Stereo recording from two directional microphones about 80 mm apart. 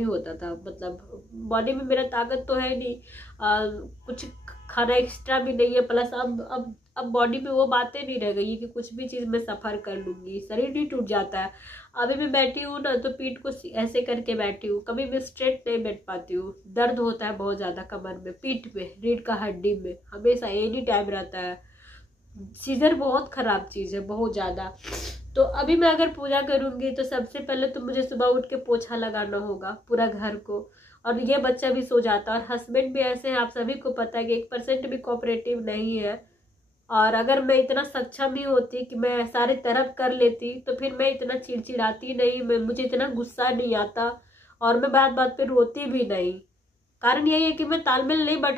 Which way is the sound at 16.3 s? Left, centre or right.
Left.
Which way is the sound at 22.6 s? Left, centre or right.
Left.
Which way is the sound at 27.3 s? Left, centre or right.
Left.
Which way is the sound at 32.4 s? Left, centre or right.
Left.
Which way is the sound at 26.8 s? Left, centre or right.
Centre.